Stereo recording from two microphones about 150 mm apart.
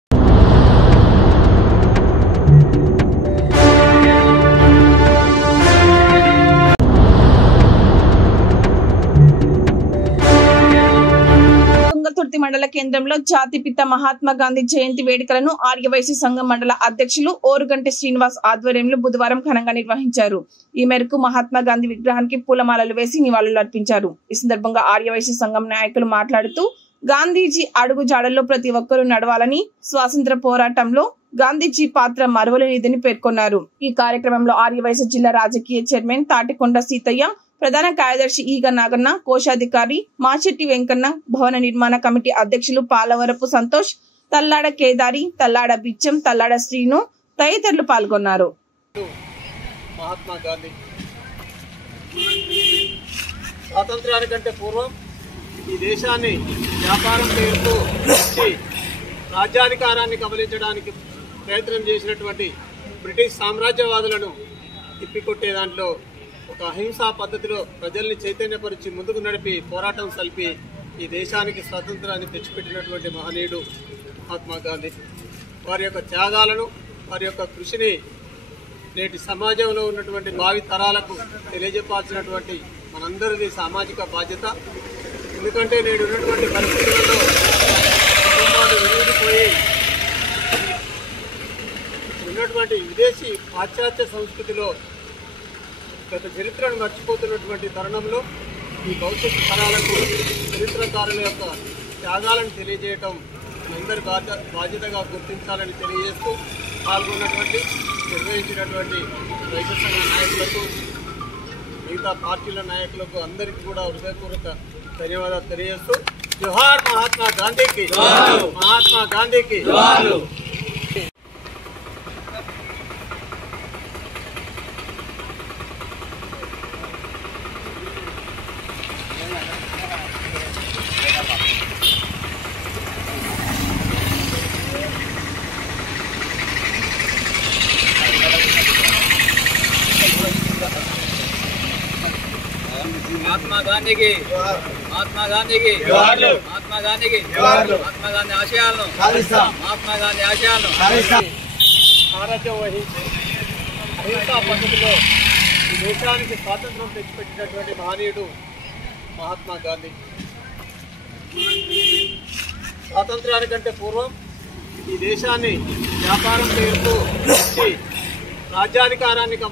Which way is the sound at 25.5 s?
10° right (ahead or behind).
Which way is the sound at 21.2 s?
Centre (ahead or behind).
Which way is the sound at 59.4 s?
10° left (ahead or behind).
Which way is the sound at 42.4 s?
10° right (ahead or behind).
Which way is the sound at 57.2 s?
45° left (ahead or behind).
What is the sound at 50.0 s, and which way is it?
Speech, centre (ahead or behind).